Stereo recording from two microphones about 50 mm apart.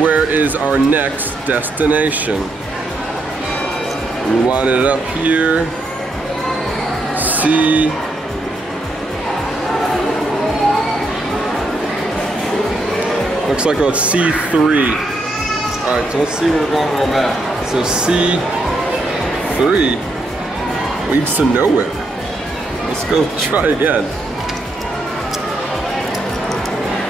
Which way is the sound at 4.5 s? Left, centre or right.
Right.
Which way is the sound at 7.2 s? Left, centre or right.
Right.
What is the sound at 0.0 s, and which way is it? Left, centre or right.
Speech, right.